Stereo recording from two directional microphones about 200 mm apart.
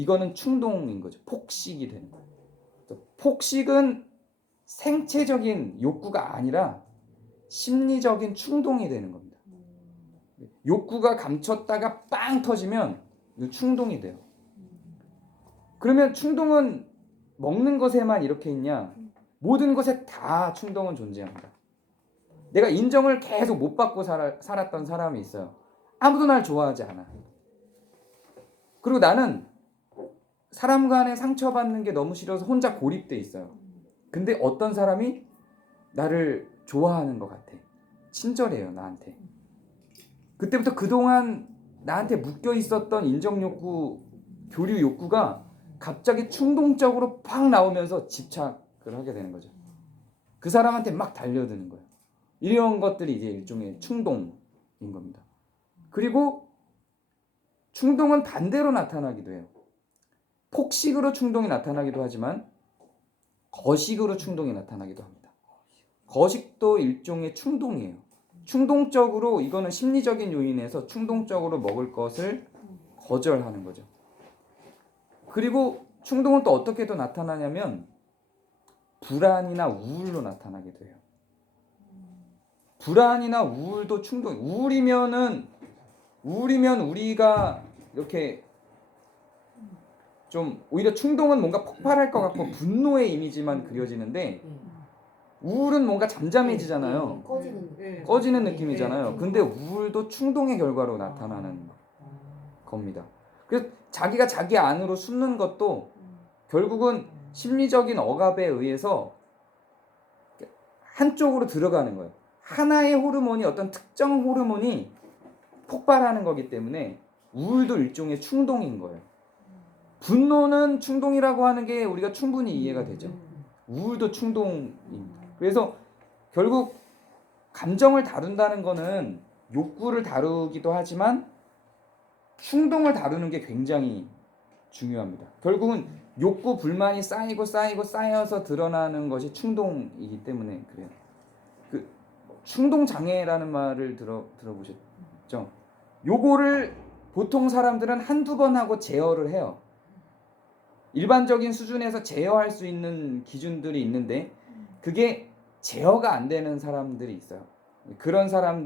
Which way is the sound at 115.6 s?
15° left (ahead or behind).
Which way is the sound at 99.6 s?
15° left (ahead or behind).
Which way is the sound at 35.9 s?
10° left (ahead or behind).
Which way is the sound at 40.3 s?
10° left (ahead or behind).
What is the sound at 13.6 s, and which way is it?
Speech, 15° left (ahead or behind).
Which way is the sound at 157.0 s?
55° left (ahead or behind).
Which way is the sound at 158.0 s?
15° left (ahead or behind).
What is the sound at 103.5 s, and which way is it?
A woman's voice, 15° left (ahead or behind).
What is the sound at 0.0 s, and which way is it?
Speech, 15° left (ahead or behind).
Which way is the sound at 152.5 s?
55° left (ahead or behind).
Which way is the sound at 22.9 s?
15° left (ahead or behind).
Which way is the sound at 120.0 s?
15° left (ahead or behind).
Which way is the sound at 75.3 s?
15° left (ahead or behind).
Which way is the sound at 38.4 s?
10° left (ahead or behind).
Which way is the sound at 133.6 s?
20° left (ahead or behind).